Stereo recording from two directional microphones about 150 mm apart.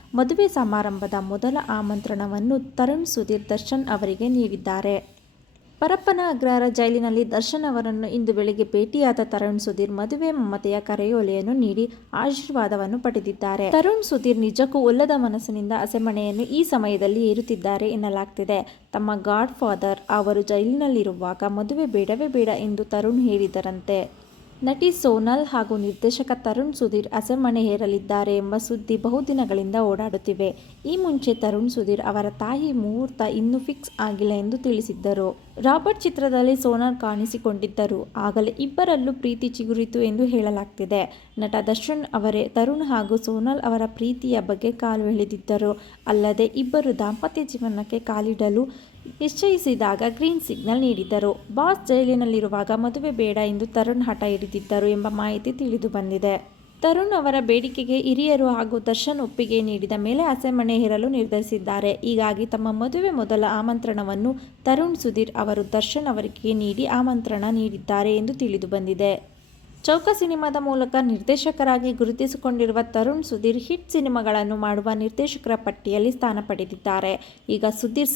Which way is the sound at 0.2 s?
30° left (ahead or behind).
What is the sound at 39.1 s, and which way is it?
A woman's voice, 35° left (ahead or behind).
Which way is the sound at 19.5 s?
35° left (ahead or behind).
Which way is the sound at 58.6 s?
40° left (ahead or behind).